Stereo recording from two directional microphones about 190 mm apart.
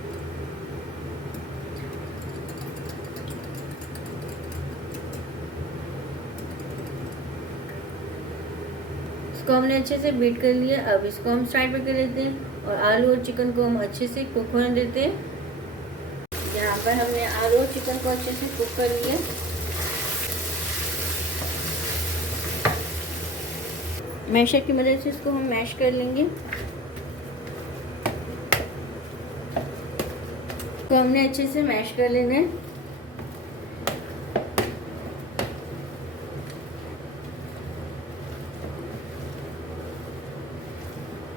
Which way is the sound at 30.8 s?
50° left (ahead or behind).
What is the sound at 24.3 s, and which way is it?
A woman's voice, 45° left (ahead or behind).